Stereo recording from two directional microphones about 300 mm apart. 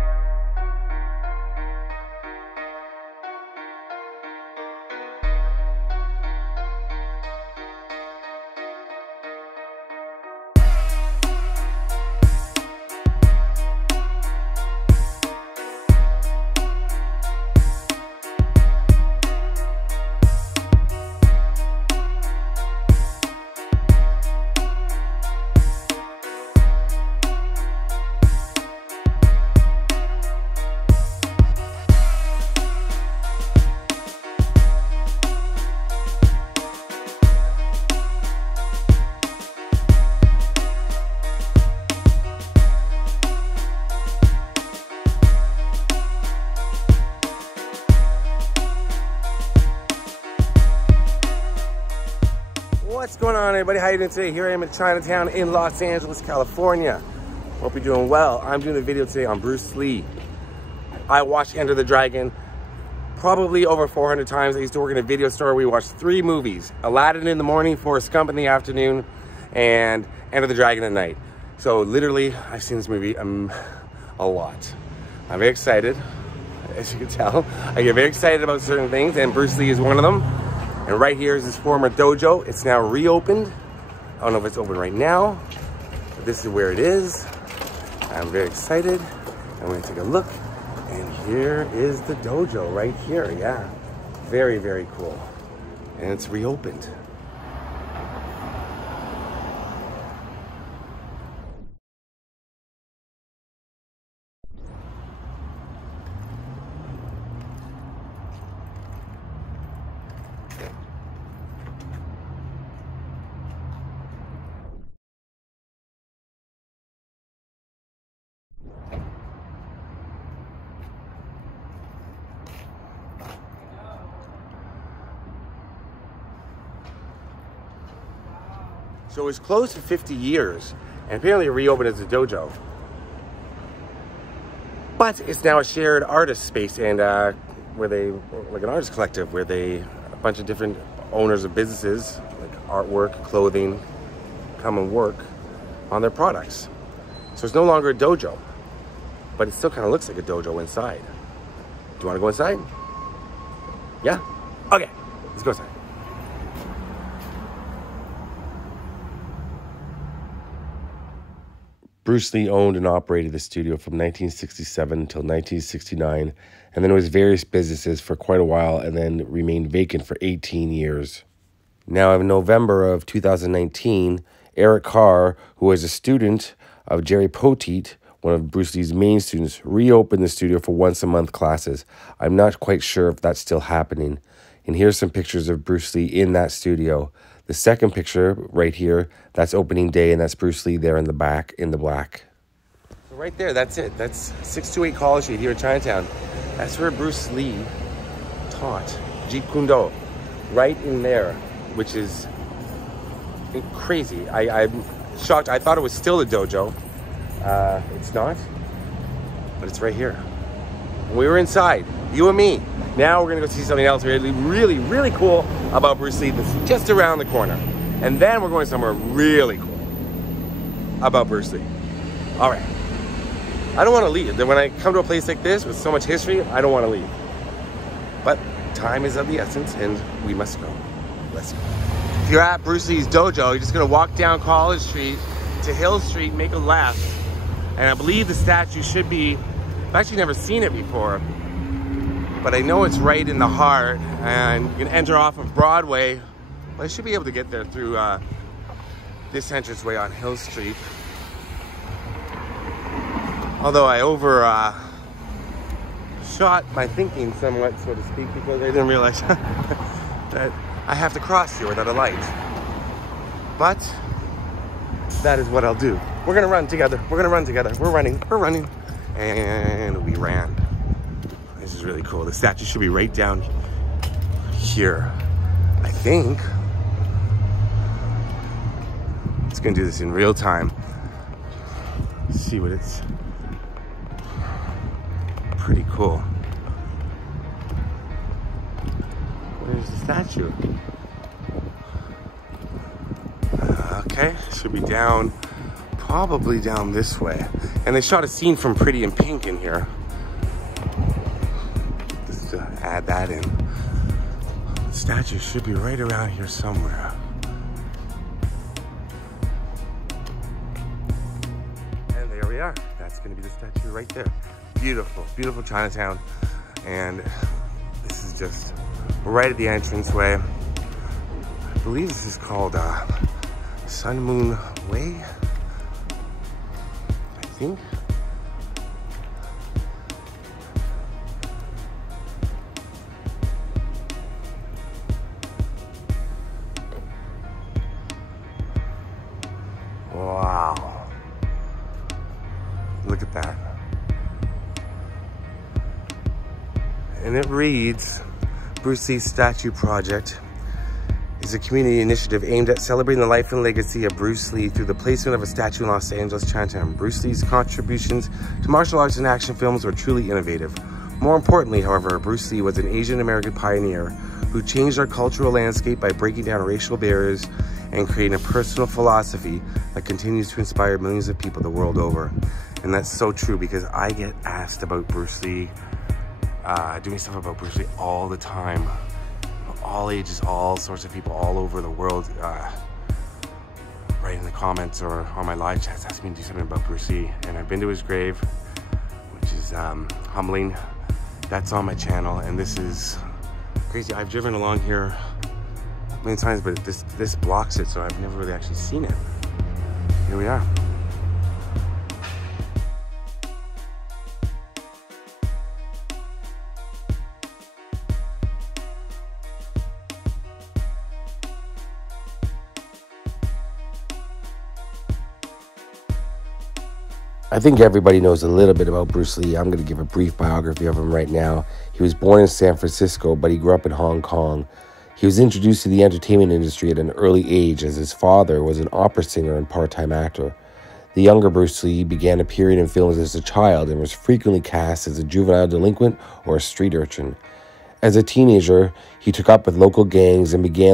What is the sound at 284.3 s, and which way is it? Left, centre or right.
Music, centre.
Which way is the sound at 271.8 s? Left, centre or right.
Centre.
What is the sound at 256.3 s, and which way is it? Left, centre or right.
Speech, centre.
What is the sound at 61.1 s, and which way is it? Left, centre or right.
Speech, centre.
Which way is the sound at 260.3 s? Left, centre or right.
Centre.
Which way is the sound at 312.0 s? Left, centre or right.
Centre.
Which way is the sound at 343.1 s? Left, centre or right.
Centre.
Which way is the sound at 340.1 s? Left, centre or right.
Centre.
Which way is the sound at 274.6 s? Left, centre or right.
Centre.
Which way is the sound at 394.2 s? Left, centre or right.
Centre.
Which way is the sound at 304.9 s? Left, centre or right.
Centre.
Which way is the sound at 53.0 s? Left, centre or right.
Centre.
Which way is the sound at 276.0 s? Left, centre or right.
Centre.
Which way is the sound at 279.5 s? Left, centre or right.
Centre.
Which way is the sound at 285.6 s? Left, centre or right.
Centre.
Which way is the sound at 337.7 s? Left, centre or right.
Centre.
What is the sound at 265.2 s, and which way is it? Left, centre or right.
Speech, centre.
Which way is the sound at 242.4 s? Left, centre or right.
Centre.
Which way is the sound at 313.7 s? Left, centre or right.
Centre.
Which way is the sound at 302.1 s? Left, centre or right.
Centre.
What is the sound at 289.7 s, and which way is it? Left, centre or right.
Speech, right.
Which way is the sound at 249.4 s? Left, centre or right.
Centre.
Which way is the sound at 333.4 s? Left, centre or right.
Centre.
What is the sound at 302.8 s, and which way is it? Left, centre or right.
Speech, centre.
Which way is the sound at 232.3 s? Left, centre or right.
Centre.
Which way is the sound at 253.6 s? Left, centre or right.
Centre.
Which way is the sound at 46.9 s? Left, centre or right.
Centre.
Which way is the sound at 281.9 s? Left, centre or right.
Right.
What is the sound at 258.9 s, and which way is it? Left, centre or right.
Speech, right.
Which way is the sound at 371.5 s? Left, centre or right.
Centre.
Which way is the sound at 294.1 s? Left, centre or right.
Centre.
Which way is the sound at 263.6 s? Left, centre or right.
Centre.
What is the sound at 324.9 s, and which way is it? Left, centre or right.
Music, centre.